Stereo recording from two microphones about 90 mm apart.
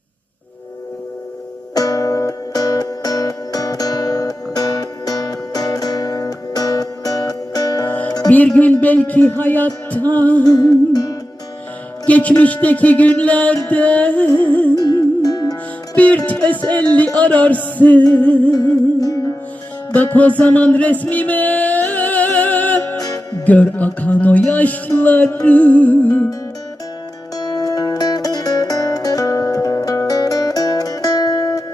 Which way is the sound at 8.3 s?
15° left (ahead or behind).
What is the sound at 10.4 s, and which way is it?
Music, 45° left (ahead or behind).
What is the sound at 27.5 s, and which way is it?
Music, 45° left (ahead or behind).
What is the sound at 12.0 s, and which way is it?
Music, 15° left (ahead or behind).